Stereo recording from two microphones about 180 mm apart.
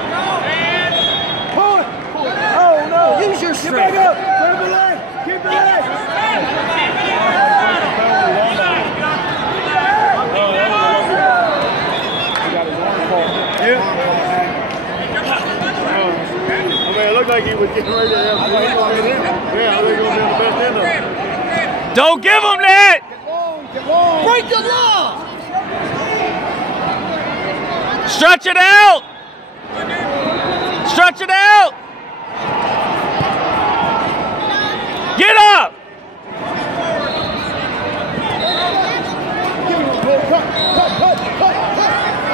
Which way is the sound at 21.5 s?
Centre (ahead or behind).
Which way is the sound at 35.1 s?
5° left (ahead or behind).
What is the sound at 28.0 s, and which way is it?
A man's voice, centre (ahead or behind).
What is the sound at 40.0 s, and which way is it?
Basketball bounce, 55° right (ahead or behind).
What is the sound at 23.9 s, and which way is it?
Speech, 55° right (ahead or behind).